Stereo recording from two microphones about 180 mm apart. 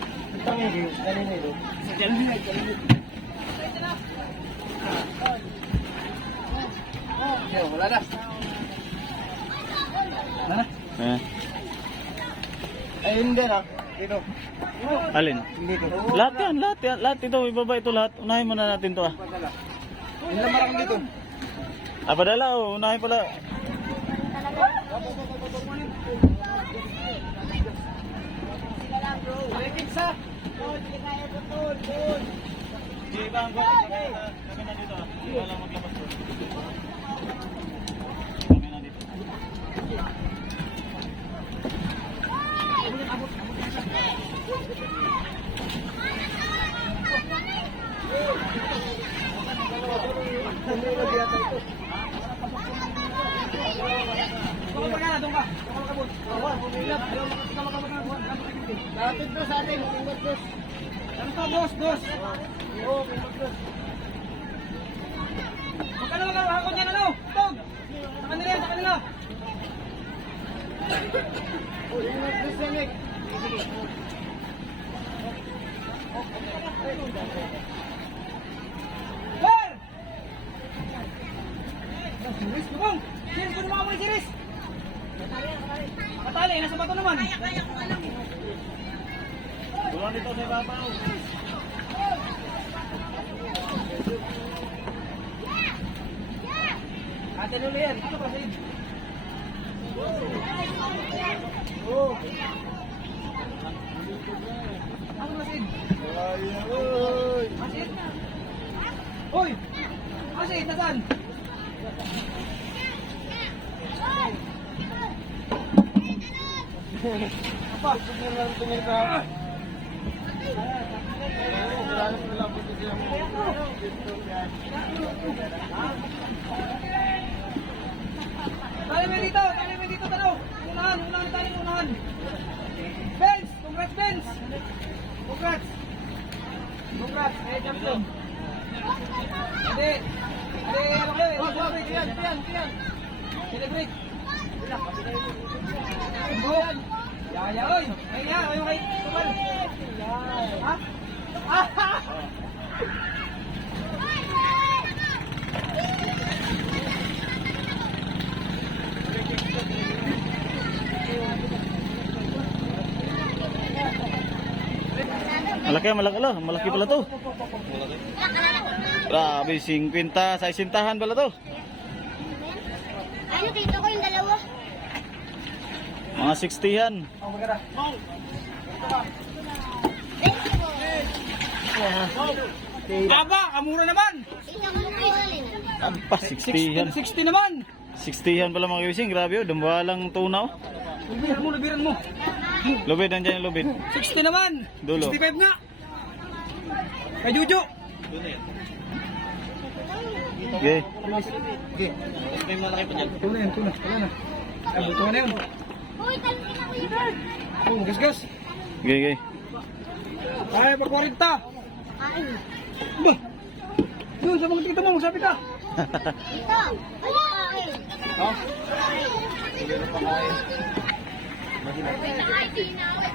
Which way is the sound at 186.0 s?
10° left (ahead or behind).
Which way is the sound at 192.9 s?
Centre (ahead or behind).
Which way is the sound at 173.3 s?
55° right (ahead or behind).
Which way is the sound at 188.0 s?
Centre (ahead or behind).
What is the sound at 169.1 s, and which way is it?
Speech, centre (ahead or behind).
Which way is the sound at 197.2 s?
50° left (ahead or behind).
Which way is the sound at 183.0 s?
45° left (ahead or behind).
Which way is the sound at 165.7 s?
10° left (ahead or behind).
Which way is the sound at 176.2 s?
Centre (ahead or behind).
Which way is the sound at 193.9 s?
30° left (ahead or behind).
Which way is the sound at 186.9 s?
35° left (ahead or behind).